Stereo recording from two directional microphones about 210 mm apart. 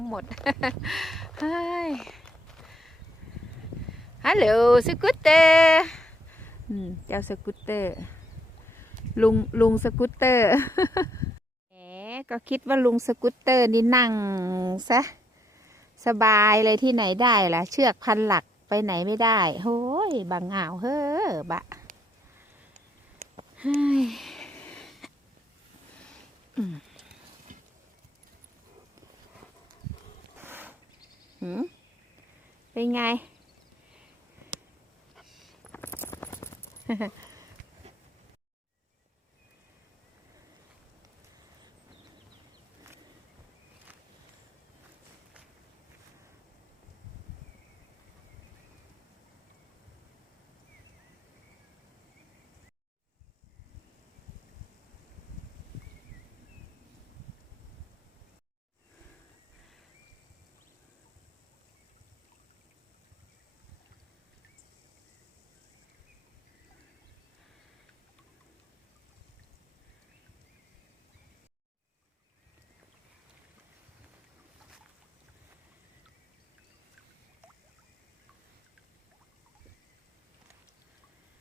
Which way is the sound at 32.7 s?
10° right (ahead or behind).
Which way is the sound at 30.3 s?
10° right (ahead or behind).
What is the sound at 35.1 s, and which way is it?
Dog, centre (ahead or behind).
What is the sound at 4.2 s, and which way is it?
Speech, centre (ahead or behind).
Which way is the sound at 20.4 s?
20° right (ahead or behind).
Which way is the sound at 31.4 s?
5° right (ahead or behind).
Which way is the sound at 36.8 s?
10° right (ahead or behind).